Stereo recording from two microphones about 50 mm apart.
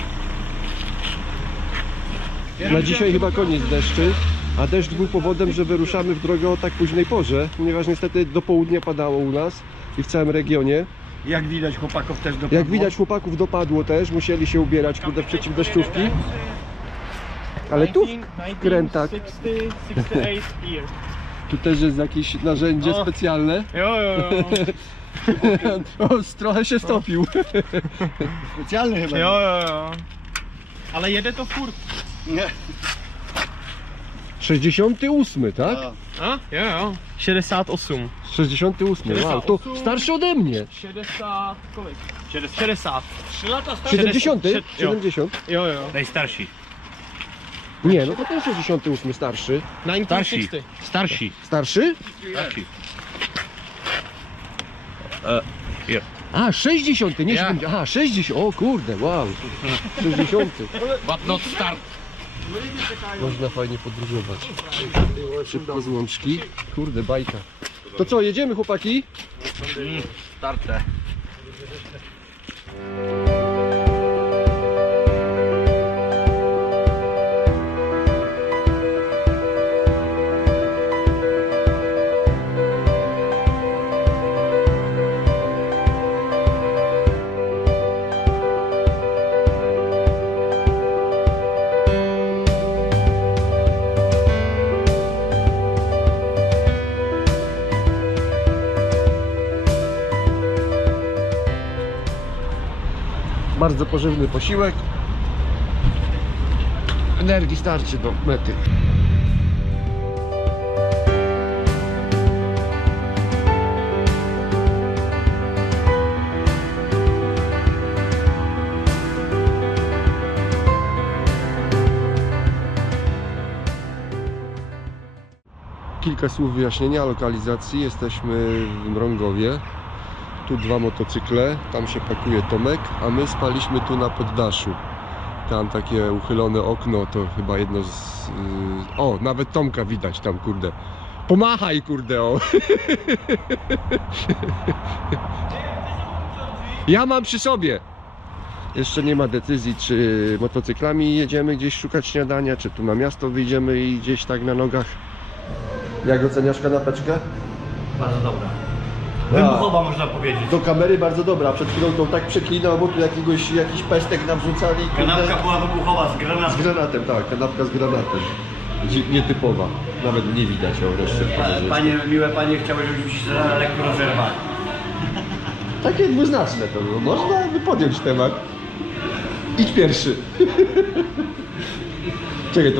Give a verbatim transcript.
Na dzisiaj chyba koniec deszczy, a deszcz był powodem, że wyruszamy w drogę o tak późnej porze, ponieważ niestety do południa padało u nas i w całym regionie. Jak widać chłopaków też dopadło. Jak widać chłopaków dopadło też, musieli się ubierać kurde w przeciwdeszczówki. Ale tu w Krętach tu też jest jakieś narzędzie o. specjalne. Jo, jo, jo. O, trochę się stopił. Specjalny chyba. Jo, jo, jo. Ale jedzie to furt. Nie. sześćdziesiąty ósmy, tak? A? Jo, jo. sześćdziesiąt osm. sześćdziesiąty ósmy, wow, to starszy ode mnie. sześćdziesiąt, kolik? sześćdziesiąt. trzy lata starszy. siedemdziesiąt? siedemdziesiąt? Jo, jo. Najstarsi. Nie, no to ten sześćdziesiąty ósmy starszy. Starsi. Starsi. Starszy? Starsi. Uh, yeah. A, sześćdziesiąty, nie siedemdziesiąty. Aha, sześćdziesiąt. O kurde, wow. sześćdziesiąty. But not start. Można fajnie podróżować. Szybko złączki. Kurde, bajka. To co, jedziemy chłopaki? Startę. Bardzo pożywny posiłek. Energii starczy do mety. Kilka słów wyjaśnienia lokalizacji. Jesteśmy w Mrągowie. Tu dwa motocykle, tam się pakuje Tomek, a my spaliśmy tu na poddaszu. Tam takie uchylone okno, to chyba jedno z... Yy... O, nawet Tomka widać tam, kurde. Pomachaj, kurde, o! Ja mam przy sobie! Jeszcze nie ma decyzji, czy motocyklami jedziemy gdzieś szukać śniadania, czy tu na miasto wyjdziemy i gdzieś tak na nogach. Jak oceniasz kanapeczkę? Bardzo dobra. Wybuchowa, można powiedzieć. Do kamery bardzo dobra, przed chwilą to tak przeklinał, bo tu jakiegoś, jakiś pestek nam rzucali. Kanapka była wybuchowa z granatem. Z granatem, tak, kanapka z granatem. Nietypowa, nawet nie widać ją wreszcie. Pa, panie, miłe panie, chciałeś, żebyśmy się lekko rozerwali. Takie dwuznaczne to było, można by podjąć temat. Idź pierwszy. Czekaj, to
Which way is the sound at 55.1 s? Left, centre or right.
Right.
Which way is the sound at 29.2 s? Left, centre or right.
Right.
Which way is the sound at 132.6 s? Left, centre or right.
Right.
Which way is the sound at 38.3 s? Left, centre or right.
Right.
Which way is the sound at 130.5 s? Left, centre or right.
Right.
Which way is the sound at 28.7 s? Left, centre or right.
Centre.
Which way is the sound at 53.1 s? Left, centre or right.
Right.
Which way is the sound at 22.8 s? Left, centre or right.
Right.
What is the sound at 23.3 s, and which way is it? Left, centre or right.
Speech, centre.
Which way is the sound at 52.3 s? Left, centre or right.
Right.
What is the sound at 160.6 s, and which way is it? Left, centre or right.
Speech, right.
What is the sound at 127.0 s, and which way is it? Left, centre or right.
Speech, centre.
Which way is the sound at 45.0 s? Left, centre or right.
Centre.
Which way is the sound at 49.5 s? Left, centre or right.
Right.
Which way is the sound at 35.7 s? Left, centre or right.
Right.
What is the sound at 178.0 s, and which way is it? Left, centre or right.
A man's voice, centre.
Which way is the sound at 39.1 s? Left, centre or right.
Right.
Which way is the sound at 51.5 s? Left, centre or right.
Centre.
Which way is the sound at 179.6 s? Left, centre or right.
Right.